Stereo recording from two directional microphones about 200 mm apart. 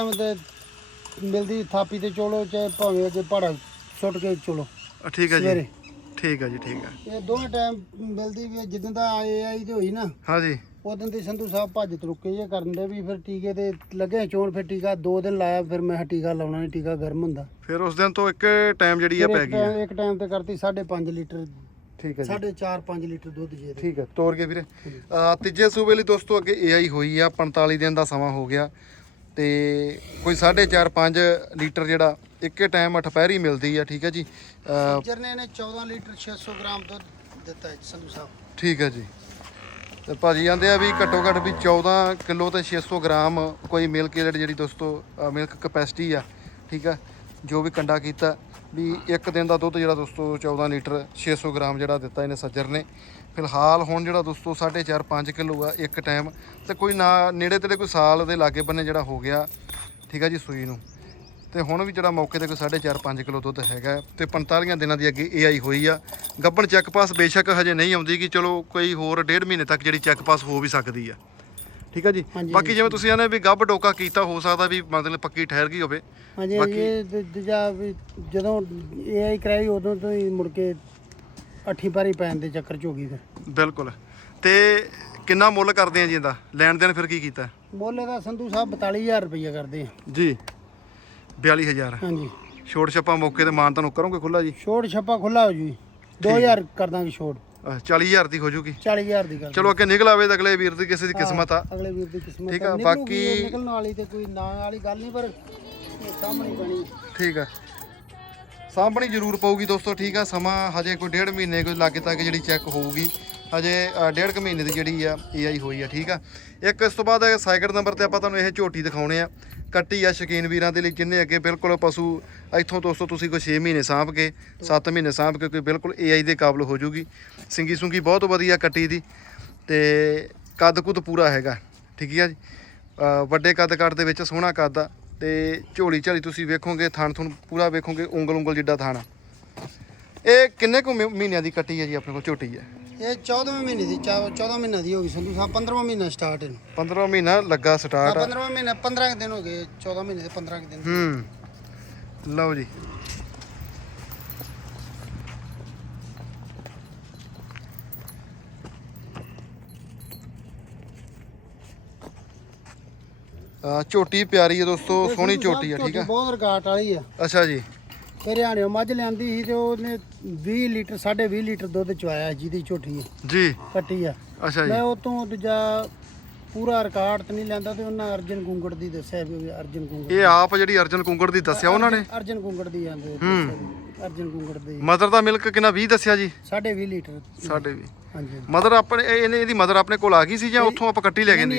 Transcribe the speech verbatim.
ਮਿਲਦੀ ਥਾਪੀ ਤੇ ਚੋਲੋ ਚਾਹੇ ਭਾਵੇਂ ਅੱਗੇ ਪਹਾੜਾ ਸੁੱਟ ਕੇ ਚੋਲੋ। ਠੀਕ ਹੈ ਜੀ, ਠੀਕ ਹੈ ਜੀ, ਠੀਕ ਹੈ। ਇਹ ਦੋਵੇਂ ਟਾਈਮ ਮਿਲਦੀ ਵੀ ਜਿੱਦਾਂ ਦਾ ਆਏ ਆਈ ਤੇ ਹੋਈ ਨਾ। ਹਾਂਜੀ। ਉਦੋਂ ਦੀ ਸੰਧੂ ਸਾਹਿਬ ਭੱਜ ਤੁਰਕੇ ਜੇ ਕਰਨ ਦੇ ਵੀ ਫਿਰ ਟੀਕੇ ਤੇ ਲੱਗੇ ਚੋਣ। ਫਿਰ ਟੀਕਾ ਦੋ ਦਿਨ ਲਾਇਆ, ਫਿਰ ਮੈਂ ਟੀਕਾ ਲਾਉਣਾ ਨਹੀਂ, ਟੀਕਾ ਗਰਮ ਹੁੰਦਾ। ਫਿਰ ਉਸ ਦਿਨ ਤੋਂ ਇੱਕ ਟਾਈਮ ਜਿਹੜੀ ਆ ਪੈ ਗਈ, ਇੱਕ ਟਾਈਮ ਤੇ ਕਰਤੀ ਸਾਢੇ ਪੰਜ ਲੀਟਰ। ਠੀਕ ਹੈ ਜੀ, ਸਾਢੇ ਚਾਰ ਪੰਜ ਲੀਟਰ ਦੁੱਧ ਜੇ। ਠੀਕ ਹੈ, ਤੋਰ ਕੇ ਵੀਰੇ। ਤੀਜੇ ਸੂਬੇ ਲਈ ਦੋਸਤੋ ਅੱਗੇ ਏ ਆਈ ਹੋਈ ਆ, ਪੰਤਾਲੀ ਦਿਨ ਦਾ ਸਮਾਂ ਹੋ ਗਿਆ ਤੇ ਕੋਈ ਸਾਢੇ ਚਾਰ ਪੰਜ ਲੀਟਰ ਜਿਹੜਾ ਇੱਕੇ ਟਾਈਮ ਅਠਪਹਿਰੀ ਮਿਲਦੀ ਆ। ਠੀਕ ਹੈ ਜੀ। ਫੀਚਰ ਨੇ ਇਹਨੇ ਚੌਦਾਂ ਲੀਟਰ ਛੇ ਸੌ ਗ੍ਰਾਮ ਦੁੱਧ ਦਿੱਤਾ ਹੈ ਸੰਧੂ ਸਾਹਿਬ। ਠੀਕ ਹੈ ਜੀ। ਤੇ ਭਾਜੀ ਆਂਦੇ ਆ ਵੀ ਘੱਟੋ ਘੱਟ ਵੀ ਚੌਦਾਂ ਕਿਲੋ ਤੇ ਛੇ ਸੌ ਗ੍ਰਾਮ ਕੋਈ ਮਿਲਕ ਜਿਹੜੀ ਦੋਸਤੋ ਮਿਲਕ ਕਪੈਸਿਟੀ ਆ। ਠੀਕ ਆ, ਜੋ ਵੀ ਕੰਡਾ ਕੀਤਾ ਵੀ ਇੱਕ ਦਿਨ ਦਾ ਦੁੱਧ ਜਿਹੜਾ ਦੋਸਤੋ ਚੌਦਾਂ ਲੀਟਰ ਛੇ ਸੌ ਗ੍ਰਾਮ ਜਿਹੜਾ ਦਿੱਤਾ ਇਹਨੇ ਸੱਜਰ ਨੇ। ਫਿਲਹਾਲ ਹੁਣ ਜਿਹੜਾ ਦੋਸਤੋ ਸਾਢੇ ਚਾਰ ਪੰਜ ਕਿਲੋ ਆ ਇੱਕ ਟਾਈਮ ਤੇ ਕੋਈ ਨਾ ਨੇੜੇ ਤੇੜੇ ਕੋਈ ਸਾਲ ਦੇ ਲਾਗੇ ਬੰਨੇ ਜਿਹੜਾ ਹੋ ਗਿਆ। ਠੀਕ ਆ ਜੀ, ਸੂਈ ਨੂੰ। ਤੇ ਹੁਣ ਵੀ ਜਿਹੜਾ ਮੌਕੇ ਤੇ ਕੋਈ ਸਾਢੇ ਚਾਰ ਪੰਜ ਕਿਲੋ ਦੁੱਧ ਹੈਗਾ ਤੇ ਪੰਤਾਲੀਆਂ ਦਿਨਾਂ ਦੀ ਅੱਗੇ ਏ ਆਈ ਹੋਈ ਆ। ਗੱਬਣ ਚੈੱਕ ਪਾਸ ਬੇਸ਼ੱਕ ਹਜੇ ਨਹੀਂ ਆਉਂਦੀ ਕਿ ਚਲੋ ਕੋਈ ਹੋਰ ਡੇਢ ਮਹੀਨੇ ਤੱਕ ਜਿਹੜੀ ਚੈੱਕ ਪਾਸ ਹੋ ਵੀ ਸਕਦੀ ਆ। ਠੀਕ ਆ ਜੀ। ਬਾਕੀ ਜਿਵੇਂ ਤੁਸੀਂ ਆਨੇ ਵੀ ਗੱਬ ਡੋਕਾ ਕੀਤਾ ਹੋ ਸਕਦਾ ਵੀ ਮਤਲਬ ਪੱਕੀ ਠਹਿਰ ਗਈ ਹੋਵੇ। ਹਾਂਜੀ, ਇਹ ਜਦੋਂ ਏ ਆਈ ਕਰਾਈ ਉਦੋਂ ਤੋਂ ਹੀ ਮੁੜ ਕੇ ਅੱਠੀ ਪਾਰੀ ਪੈਣ ਦੇ ਚੱਕਰ ਚ ਹੋ ਗਈ ਫਿਰ। ਬਿਲਕੁਲ। ਤੇ ਕਿੰਨਾ ਮੁੱਲ ਕਰਦੇ ਆ ਜੀ ਇਹਦਾ? ਲੈਣ ਦੇਣ ਫਿਰ ਕੀ ਕੀਤਾ? ਮੁੱਲ ਇਹਦਾ ਸੰਧੂ ਸਾਹਿਬ ਬਤਾਲੀ ਹਜ਼ਾਰ ਰੁਪਈਆ ਕਰਦੇ ਆ ਜੀ। ਬਿਆਲੀ ਹਜ਼ਾਰ। ਹਾਂਜੀ। ਛੋਟ ਛੱਪਾ ਮੌਕੇ ਤੇ ਮਾਨ ਤੁਹਾਨੂੰ ਕਰੋਗੇ ਖੁੱਲਾ ਜੀ? ਛੋਟ ਛੱਪਾ ਖੁੱਲਾ ਹੋ ਜੂ, ਦੋ ਹਜ਼ਾਰ ਕਰ ਦਾਂਗੇ ਛੋਟ। ਚਾਲੀ ਹਜ਼ਾਰ ਦੀ ਹੋ ਜੂਗੀ। ਚਾਲੀ ਹਜ਼ਾਰ ਦੀ ਕਰ ਚਲੋ ਅੱਗੇ ਨਿਕਲ ਆਵੇ ਤਾਂ ਅਗਲੇ ਵੀਰ ਦੀ ਕਿਸੇ ਦੀ ਕਿਸਮਤ ਆ। ਅਗਲੇ ਵੀਰ ਦੀ ਕਿਸਮਤ। ਠੀਕ ਆ। ਬਾਕੀ ਨਿਕਲਣ ਵਾਲੀ ਤੇ ਕੋਈ ਨਾ ਵਾਲੀ ਗੱਲ ਨਹੀਂ, ਪਰ ਸਾਹਮਣੀ ਬਣੀ। ਠੀਕ ਆ, ਸਾਂਭਣੀ ਜ਼ਰੂਰ ਪਊਗੀ ਦੋਸਤੋ। ਠੀਕ ਆ, ਸਮਾਂ ਹਜੇ ਕੋਈ ਡੇਢ ਮਹੀਨੇ ਕੋਈ ਲਾਗੇ ਤੱਕ ਜਿਹੜੀ ਚੈੱਕ ਹੋਊਗੀ। ਹਜੇ ਡੇਢ ਕੁ ਮਹੀਨੇ ਦੀ ਜਿਹੜੀ ਆ ਏ ਆਈ ਹੋਈ ਆ। ਠੀਕ ਆ। ਇੱਕ ਇਸ ਤੋਂ ਬਾਅਦ ਸਾਈਕਲ ਨੰਬਰ ਤੇ ਆਪਾਂ ਤੁਹਾਨੂੰ ਇਹ ਝੋਟੀ ਦਿਖਾਉਣੇ ਆ। ਕੱਟੀ ਆ ਸ਼ੌਕੀਨ ਵੀਰਾਂ ਦੇ ਲਈ, ਜਿੰਨੇ ਅੱਗੇ ਬਿਲਕੁਲ ਪਸ਼ੂ ਇੱਥੋਂ ਦੋਸਤੋ ਤੁਸੀਂ ਕੋਈ ਛੇ ਮਹੀਨੇ ਸਾਂਭ ਕੇ ਸੱਤ ਮਹੀਨੇ ਸਾਂਭ ਕੇ ਕੋਈ ਬਿਲਕੁਲ ਏ ਆਈ ਦੇ ਕਾਬਲ ਹੋ ਜੂਗੀ। ਸਿੰਗੀ ਸੁੰਗੀ ਬਹੁਤ ਵਧੀਆ ਕੱਟੀ ਦੀ ਤੇ ਕੱਦ ਕੁੱਦ ਪੂਰਾ ਹੈਗਾ। ਠੀਕ ਆ ਜੀ। ਵੱਡੇ ਕੱਦ ਕੱਟ ਦੇ ਵਿੱਚ ਸੋਹਣਾ ਕੱਦ ਆ ਤੇ ਝੋਲੀ ਝਾਲੀ ਤੁਸੀਂ ਵੇਖੋਗੇ, ਥਣ ਥੁਣ ਪੂਰਾ ਵੇਖੋਗੇ, ਉਂਗਲ ਉਂਗਲ ਜਿੱਡਾ ਥਾਣਾ। ਇਹ ਕਿੰਨੇ ਕੁ ਮਹੀਨਿਆਂ ਦੀ ਕੱਟੀ ਹੈ ਜੀ ਆਪਣੇ ਕੋਲ ਝੋਟੀ ਹੈ? ਇਹ ਚੌਦਵੇਂ ਮਹੀਨੇ ਦੀ ਚੌਦਾਂ ਮਹੀਨਾ ਦੀ ਹੋ ਗਈ ਸੰਧੂ ਸਾਹਿਬ। ਪੰਦਰਵਾਂ ਮਹੀਨਾ ਸਟਾਰਟ ਹੈ। ਪੰਦਰਵਾਂ ਮਹੀਨਾ ਲੱਗਾ ਸਟਾਰਟ। ਪੰਦਰਵਾਂ ਮਹੀਨਾ ਪੰਦਰਾਂ ਦਿਨ ਹੋ ਗਏ। ਚੌਦਾਂ ਮਹੀਨੇ ਦੇ ਪੰਦਰਾਂ ਦਿਨ। ਹੂੰ, ਲਓ ਜੀ। ਝੋਟੀ ਪਿਆਰੀ ਹੈ ਦੋਸਤੋ, ਸੋਹਣੀ ਝੋਟੀ ਆ। ਠੀਕ ਆ, ਬਹੁਤ ਰਿਕਾਰਡ ਵਾਲੀ ਆ। ਅੱਛਾ ਜੀ। ਹਰਿਆਣੇ ਮੱਝ ਲਿਆਂਦੀ ਸੀ ਤੇ ਉਹਨੇ ਵੀਹ ਲੀਟਰ ਸਾਢੇ ਵੀਹ ਲੀਟਰ ਦੁੱਧ ਚਵਾਇਆ ਜਿਹਦੀ ਝੋਟੀ ਹੈ ਜੀ, ਕੱਟੀ ਆ। ਅੱਛਾ ਜੀ। ਮੈਂ ਉਹ ਤੋਂ ਦੂਜਾ ਪੂਰਾ ਰਿਕਾਰਡ ਤੇ ਨਹੀਂ ਲੈਂਦਾ ਤੇ ਉਹਨਾਂ ਅਰਜਨ ਕੁੰਗੜ ਦੀ ਦੱਸਿਆ ਵੀ ਅਰਜਨ ਕੁੰਗੜ। ਇਹ ਆਪ ਜਿਹੜੀ ਅਰਜਨ ਕੁੰਗੜ ਦੀ ਦੱਸਿਆ ਉਹਨਾਂ ਨੇ? ਅਰਜਨ ਕੁੰਗੜ ਦੀ ਆਂਦੇ। ਅਰਜਨ ਕੁੰਗੜ ਦੀ ਮਦਰ ਦਾ ਮਿਲਕ ਕਿੰਨਾ ਵੀਹ ਦੱਸਿਆ ਜੀ? ਸਾਢੇ ਵੀਹ ਲੀਟਰ। ਸਾਢੇ ਵੀਹ। ਹਾਂਜੀ। ਮਦਰ ਆਪਣੇ ਇਹਨੇ ਇਹਦੀ ਮਦਰ ਆਪਣੇ ਕੋਲ ਆ ਗਈ ਸੀ ਜਾਂ ਉੱਥੋਂ ਆਪਾਂ ਕੱਟੀ ਲੈ ਗਏ?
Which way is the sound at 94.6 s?
Centre (ahead or behind).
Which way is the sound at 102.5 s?
10° left (ahead or behind).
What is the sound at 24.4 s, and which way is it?
Speech, 10° left (ahead or behind).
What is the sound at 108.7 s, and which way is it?
Speech, centre (ahead or behind).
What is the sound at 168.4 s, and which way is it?
A man's voice, 15° left (ahead or behind).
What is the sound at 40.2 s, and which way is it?
Speech, 5° left (ahead or behind).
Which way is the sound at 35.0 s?
30° right (ahead or behind).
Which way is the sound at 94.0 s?
30° right (ahead or behind).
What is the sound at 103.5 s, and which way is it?
Speech, 35° left (ahead or behind).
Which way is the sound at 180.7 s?
15° left (ahead or behind).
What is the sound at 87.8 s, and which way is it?
Speech, centre (ahead or behind).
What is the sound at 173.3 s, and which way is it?
A man's voice, 5° left (ahead or behind).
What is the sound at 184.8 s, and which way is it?
A man's voice, centre (ahead or behind).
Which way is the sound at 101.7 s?
30° left (ahead or behind).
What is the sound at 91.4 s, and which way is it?
Speech, 10° left (ahead or behind).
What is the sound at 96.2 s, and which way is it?
Speech, 5° left (ahead or behind).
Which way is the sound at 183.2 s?
10° left (ahead or behind).